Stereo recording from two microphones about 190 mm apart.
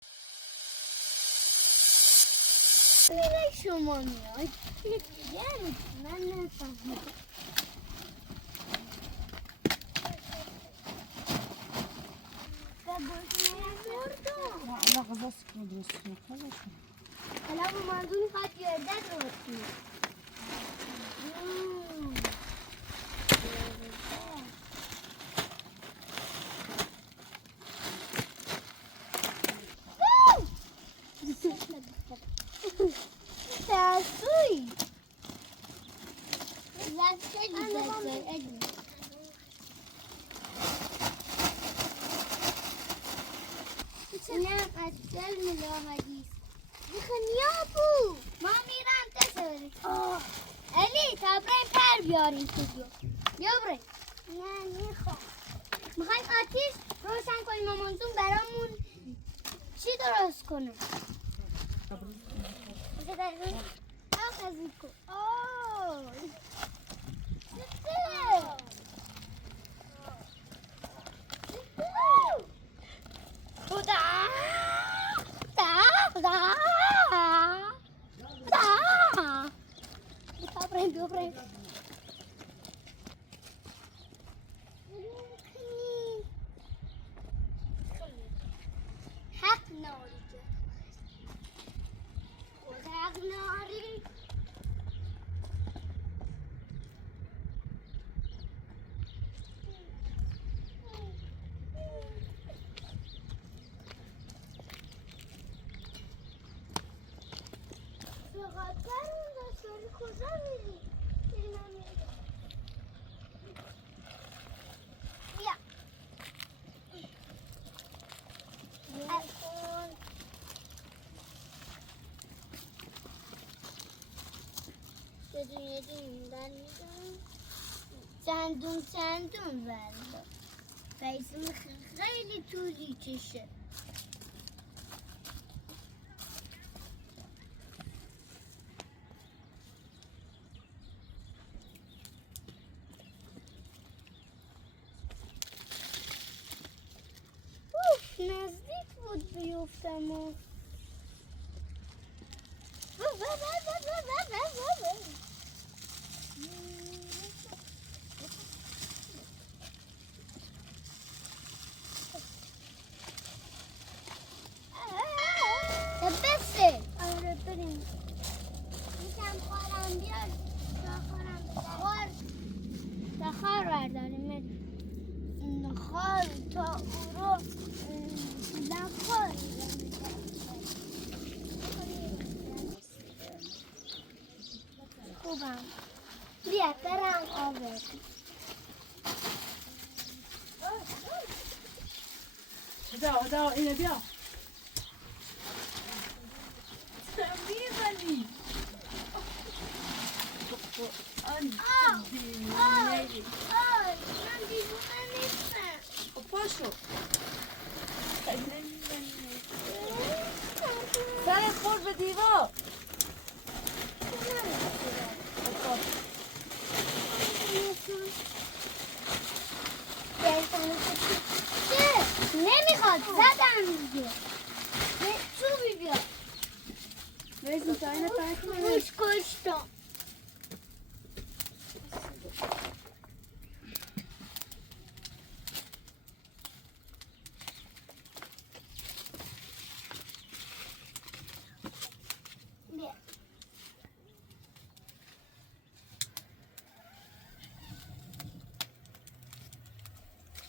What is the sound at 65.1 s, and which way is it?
Cat, 5° right (ahead or behind).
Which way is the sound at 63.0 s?
5° right (ahead or behind).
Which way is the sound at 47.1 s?
10° left (ahead or behind).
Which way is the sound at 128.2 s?
25° right (ahead or behind).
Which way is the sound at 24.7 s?
5° right (ahead or behind).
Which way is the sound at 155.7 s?
35° right (ahead or behind).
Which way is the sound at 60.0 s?
20° right (ahead or behind).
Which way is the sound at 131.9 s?
75° right (ahead or behind).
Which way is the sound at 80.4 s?
10° right (ahead or behind).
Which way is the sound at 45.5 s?
20° right (ahead or behind).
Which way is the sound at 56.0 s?
15° right (ahead or behind).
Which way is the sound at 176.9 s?
15° right (ahead or behind).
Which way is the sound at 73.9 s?
10° right (ahead or behind).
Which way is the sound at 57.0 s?
10° right (ahead or behind).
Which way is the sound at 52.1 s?
25° right (ahead or behind).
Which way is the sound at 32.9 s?
30° right (ahead or behind).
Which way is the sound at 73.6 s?
20° right (ahead or behind).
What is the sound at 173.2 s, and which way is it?
Vehicle, centre (ahead or behind).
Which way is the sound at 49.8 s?
10° left (ahead or behind).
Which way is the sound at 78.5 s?
5° right (ahead or behind).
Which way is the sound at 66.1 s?
15° right (ahead or behind).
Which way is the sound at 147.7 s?
Centre (ahead or behind).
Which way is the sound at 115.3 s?
10° left (ahead or behind).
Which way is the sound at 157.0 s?
40° right (ahead or behind).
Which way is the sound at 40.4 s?
20° right (ahead or behind).